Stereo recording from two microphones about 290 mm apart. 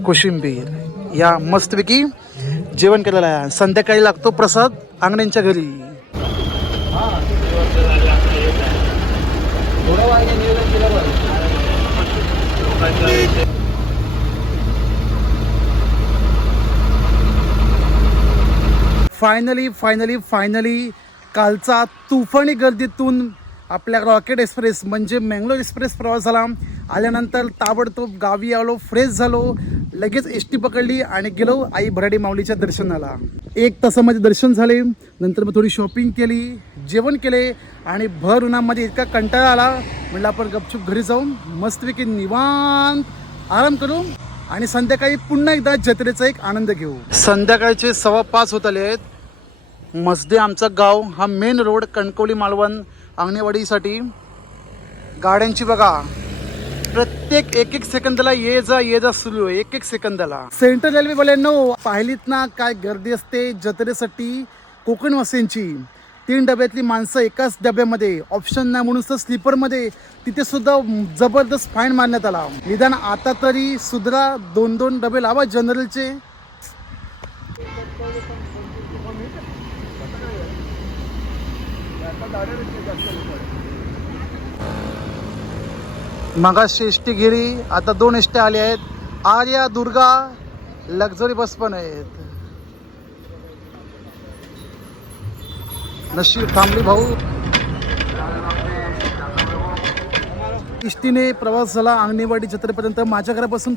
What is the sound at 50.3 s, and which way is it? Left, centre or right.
Speech, centre.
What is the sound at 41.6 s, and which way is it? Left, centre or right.
Speech, centre.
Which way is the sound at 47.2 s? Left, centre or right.
Centre.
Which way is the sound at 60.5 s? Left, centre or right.
Centre.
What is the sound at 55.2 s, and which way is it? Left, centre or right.
Speech, centre.